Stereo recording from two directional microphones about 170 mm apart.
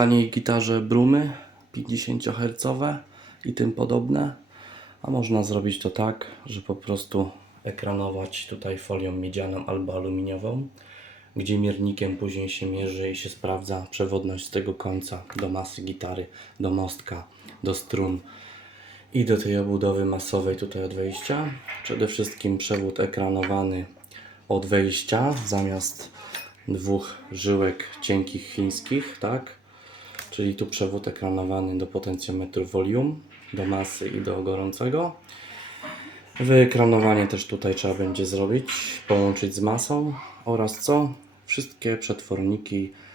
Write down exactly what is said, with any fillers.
Na niej gitarze brumy pięćdziesięciohercowe i tym podobne, a można zrobić to tak, że po prostu ekranować tutaj folią miedzianą albo aluminiową, gdzie miernikiem później się mierzy i się sprawdza przewodność z tego końca do masy gitary, do mostka, do strun i do tej obudowy masowej tutaj od wejścia. Przede wszystkim przewód ekranowany od wejścia zamiast dwóch żyłek cienkich chińskich, tak? Czyli tu przewód ekranowany do potencjometru volume, do masy i do gorącego. Wyekranowanie też tutaj trzeba będzie zrobić, połączyć z masą oraz co? Wszystkie przetworniki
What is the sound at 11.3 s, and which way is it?
Speech, 40° right (ahead or behind).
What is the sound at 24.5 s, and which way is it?
Speech, 30° right (ahead or behind).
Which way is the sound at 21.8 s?
30° right (ahead or behind).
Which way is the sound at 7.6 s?
45° right (ahead or behind).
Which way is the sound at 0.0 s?
25° right (ahead or behind).